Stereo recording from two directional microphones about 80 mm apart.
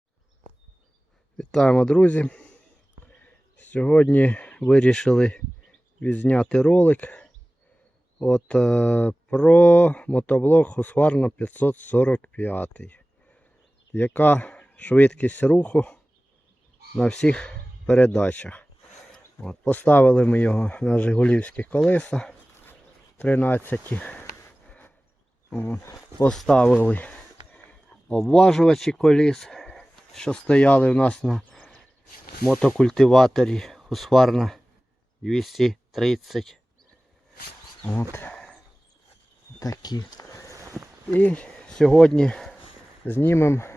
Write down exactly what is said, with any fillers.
Вітаємо, друзі! Сьогодні вирішили відзняти ролик от, е, про мотоблок Husqvarna п'ятсот сорок п'ять. Яка швидкість руху на всіх передачах. От, поставили ми його на жигулівські колеса тринадцять. От, поставили обважувачі коліс, що стояли у нас на мотокультиваторі Husqvarna двісті тридцять. От такі. І сьогодні знімемо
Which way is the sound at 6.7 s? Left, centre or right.
Centre.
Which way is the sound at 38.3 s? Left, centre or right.
Centre.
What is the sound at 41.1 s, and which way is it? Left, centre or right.
Speech, centre.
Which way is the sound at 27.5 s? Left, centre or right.
Centre.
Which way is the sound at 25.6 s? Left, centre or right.
Left.